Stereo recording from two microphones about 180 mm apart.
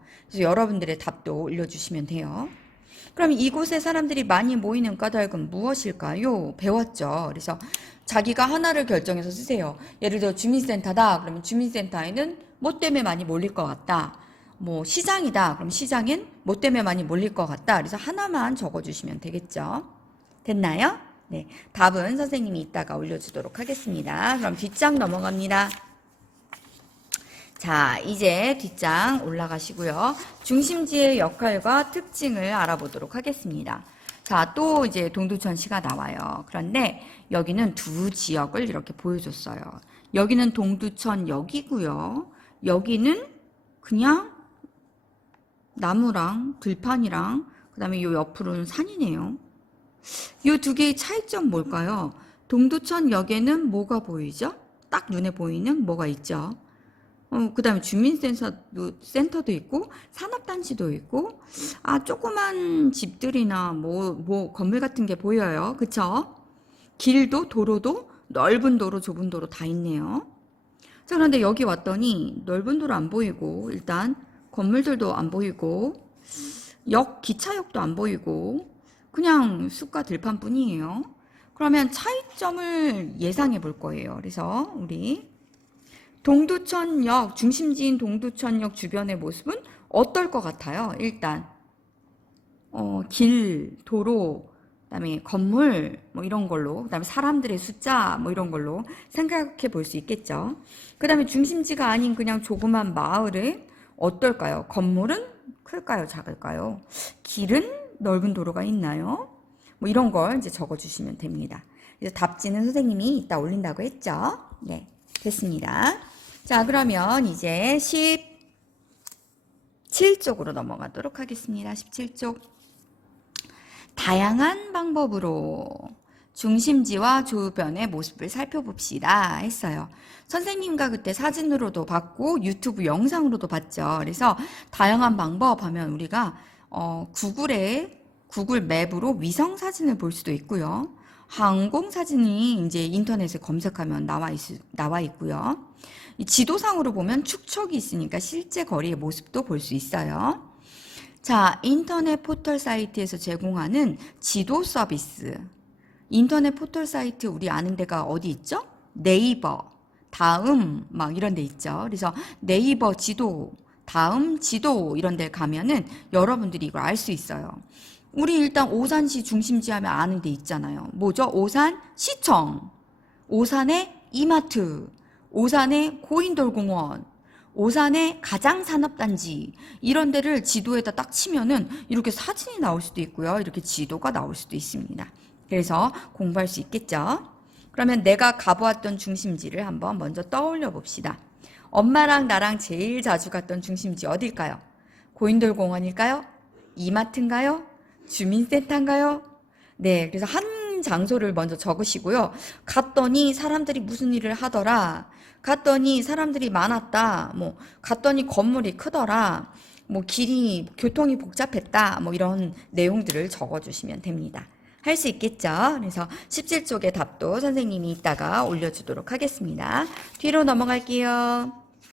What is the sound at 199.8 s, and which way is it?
A woman's voice, 5° right (ahead or behind).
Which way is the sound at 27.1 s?
Centre (ahead or behind).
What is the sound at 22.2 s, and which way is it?
A woman's voice, centre (ahead or behind).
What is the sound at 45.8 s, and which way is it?
A woman's voice, centre (ahead or behind).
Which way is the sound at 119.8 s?
25° left (ahead or behind).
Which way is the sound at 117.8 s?
20° left (ahead or behind).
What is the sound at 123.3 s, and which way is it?
A woman's voice, centre (ahead or behind).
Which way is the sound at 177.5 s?
5° right (ahead or behind).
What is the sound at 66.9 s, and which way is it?
Speech, centre (ahead or behind).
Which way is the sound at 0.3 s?
Centre (ahead or behind).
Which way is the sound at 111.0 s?
10° left (ahead or behind).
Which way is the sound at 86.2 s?
Centre (ahead or behind).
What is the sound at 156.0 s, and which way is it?
A woman's voice, centre (ahead or behind).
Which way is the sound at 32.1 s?
Centre (ahead or behind).